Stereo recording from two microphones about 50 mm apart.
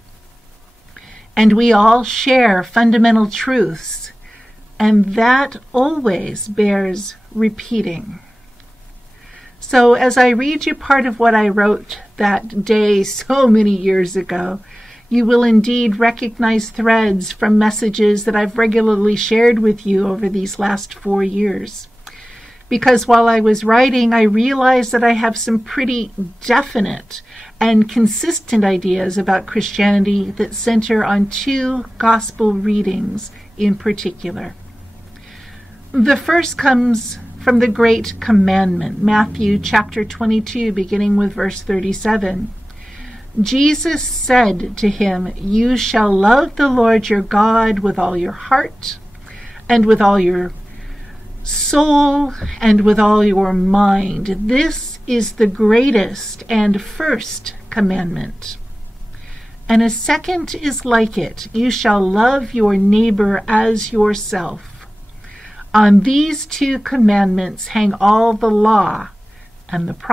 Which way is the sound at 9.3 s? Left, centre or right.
Centre.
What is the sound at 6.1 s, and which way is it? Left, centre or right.
Speech, centre.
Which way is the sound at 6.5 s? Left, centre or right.
Centre.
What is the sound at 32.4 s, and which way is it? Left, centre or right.
A woman's voice, centre.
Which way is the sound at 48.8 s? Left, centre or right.
Centre.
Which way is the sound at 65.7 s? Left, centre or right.
Centre.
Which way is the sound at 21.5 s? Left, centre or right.
Centre.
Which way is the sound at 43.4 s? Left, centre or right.
Centre.